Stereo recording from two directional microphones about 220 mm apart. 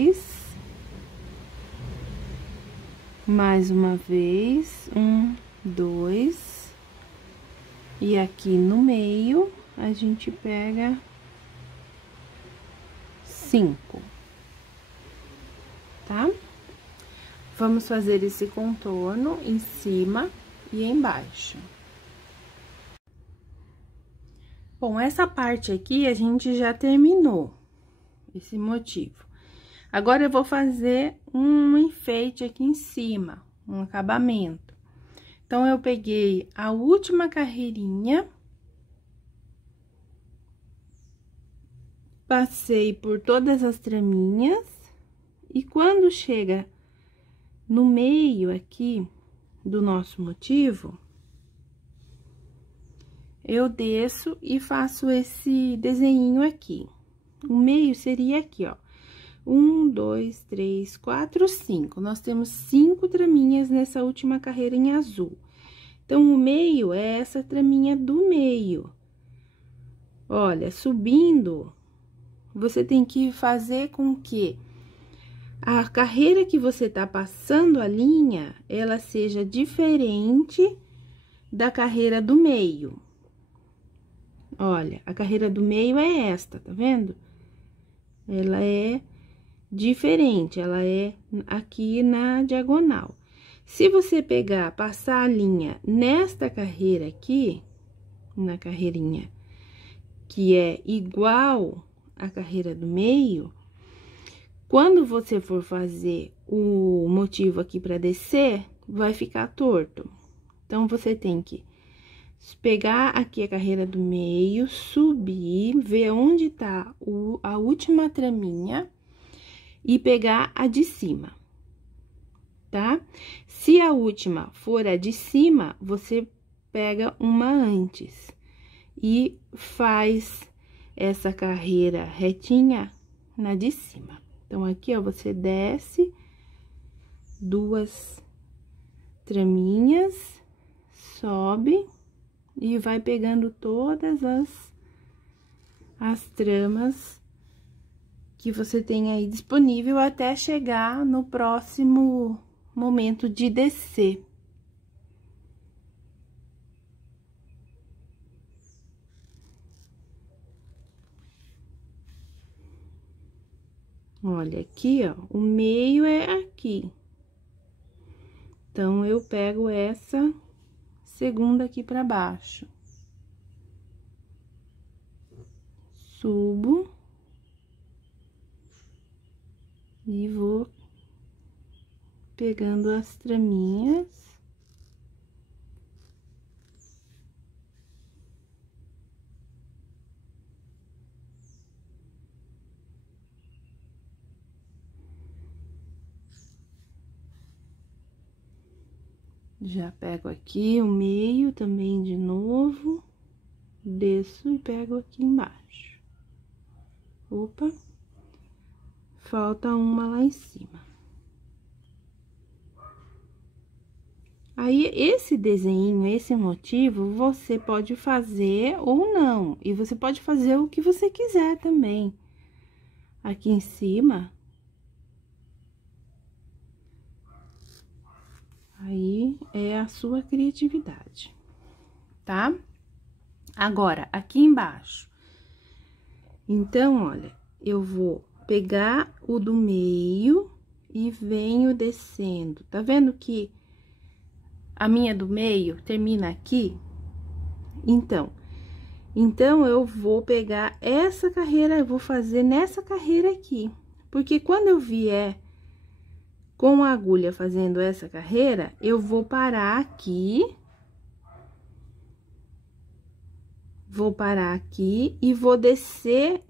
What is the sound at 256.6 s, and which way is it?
Speech, 15° right (ahead or behind).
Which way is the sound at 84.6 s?
30° right (ahead or behind).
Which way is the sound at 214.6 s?
25° right (ahead or behind).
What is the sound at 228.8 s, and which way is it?
Speech, 20° right (ahead or behind).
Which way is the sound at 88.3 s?
25° right (ahead or behind).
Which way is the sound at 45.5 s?
35° right (ahead or behind).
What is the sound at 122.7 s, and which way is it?
Speech, 30° right (ahead or behind).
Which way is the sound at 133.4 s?
30° right (ahead or behind).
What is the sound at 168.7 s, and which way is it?
Speech, 25° right (ahead or behind).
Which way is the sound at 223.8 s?
35° right (ahead or behind).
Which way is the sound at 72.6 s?
25° right (ahead or behind).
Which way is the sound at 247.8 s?
15° right (ahead or behind).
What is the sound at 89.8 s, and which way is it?
Speech, 30° right (ahead or behind).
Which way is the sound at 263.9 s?
15° right (ahead or behind).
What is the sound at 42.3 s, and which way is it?
A woman's voice, 30° right (ahead or behind).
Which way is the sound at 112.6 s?
30° right (ahead or behind).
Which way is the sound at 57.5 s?
30° right (ahead or behind).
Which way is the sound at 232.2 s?
5° right (ahead or behind).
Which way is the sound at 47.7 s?
35° right (ahead or behind).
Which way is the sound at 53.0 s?
10° right (ahead or behind).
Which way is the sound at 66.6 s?
25° right (ahead or behind).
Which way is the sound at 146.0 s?
30° right (ahead or behind).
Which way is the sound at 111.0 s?
30° right (ahead or behind).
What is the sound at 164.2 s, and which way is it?
Speech, 20° right (ahead or behind).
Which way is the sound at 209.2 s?
20° right (ahead or behind).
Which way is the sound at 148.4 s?
15° right (ahead or behind).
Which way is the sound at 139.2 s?
25° right (ahead or behind).